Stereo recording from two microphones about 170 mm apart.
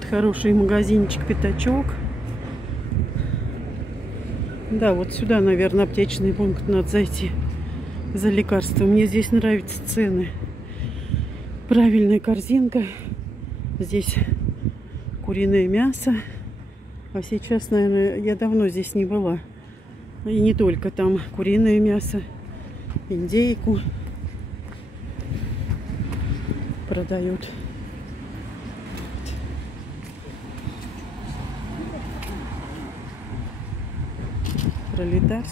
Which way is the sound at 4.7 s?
10° left (ahead or behind).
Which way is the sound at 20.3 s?
Centre (ahead or behind).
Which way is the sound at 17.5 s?
25° left (ahead or behind).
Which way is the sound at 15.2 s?
5° left (ahead or behind).